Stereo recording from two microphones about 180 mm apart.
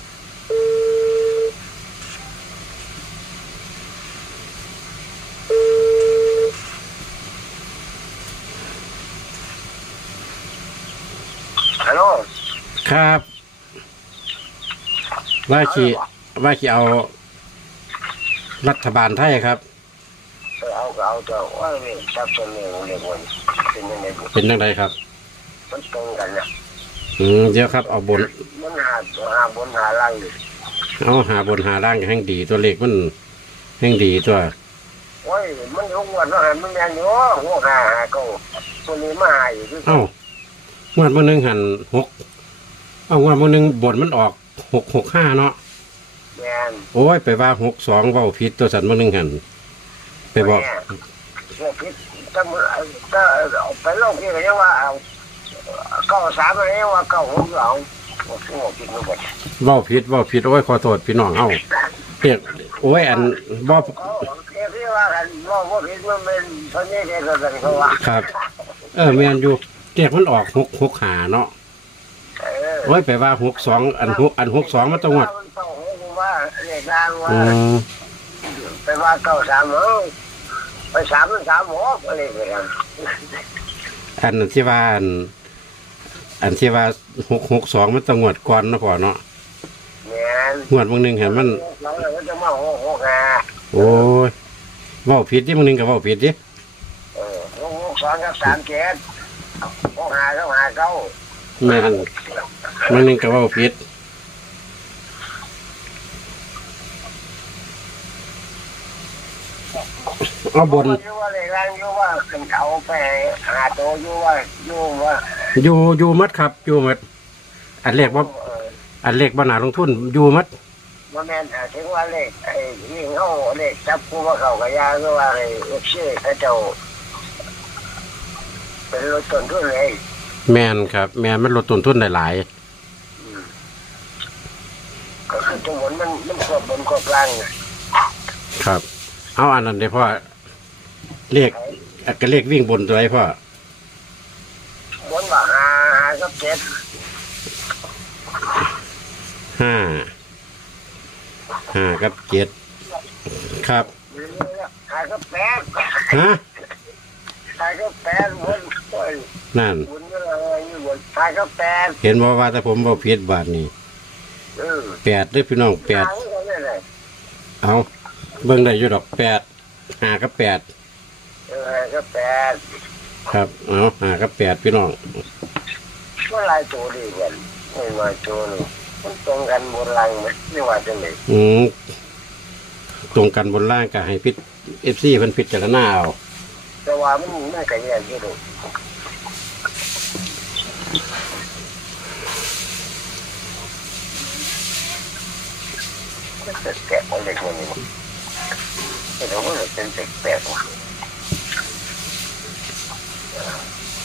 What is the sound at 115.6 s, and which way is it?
Speech, 20° left (ahead or behind).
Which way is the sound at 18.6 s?
45° right (ahead or behind).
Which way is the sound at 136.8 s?
Centre (ahead or behind).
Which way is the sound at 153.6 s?
45° right (ahead or behind).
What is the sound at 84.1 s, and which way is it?
Speech, 45° right (ahead or behind).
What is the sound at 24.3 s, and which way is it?
Speech, 35° right (ahead or behind).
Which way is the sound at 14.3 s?
5° left (ahead or behind).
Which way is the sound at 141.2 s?
40° right (ahead or behind).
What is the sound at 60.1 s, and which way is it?
Speech, centre (ahead or behind).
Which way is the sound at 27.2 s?
55° right (ahead or behind).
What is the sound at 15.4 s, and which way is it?
Speech, 45° right (ahead or behind).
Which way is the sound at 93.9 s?
45° right (ahead or behind).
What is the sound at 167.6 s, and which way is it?
Speech, 40° right (ahead or behind).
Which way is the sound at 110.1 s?
30° right (ahead or behind).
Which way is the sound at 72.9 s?
40° right (ahead or behind).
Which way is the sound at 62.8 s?
45° right (ahead or behind).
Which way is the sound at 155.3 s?
Centre (ahead or behind).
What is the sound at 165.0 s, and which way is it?
Speech, 40° right (ahead or behind).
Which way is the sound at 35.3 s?
Centre (ahead or behind).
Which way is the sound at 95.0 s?
45° right (ahead or behind).